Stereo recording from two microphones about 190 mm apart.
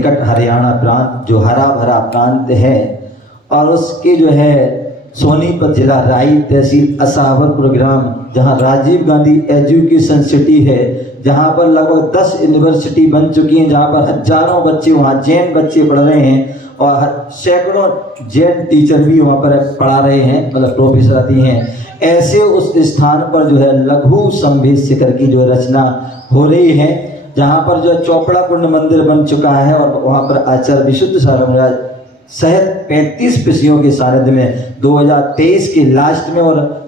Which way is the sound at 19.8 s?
45° left (ahead or behind).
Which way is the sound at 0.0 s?
45° left (ahead or behind).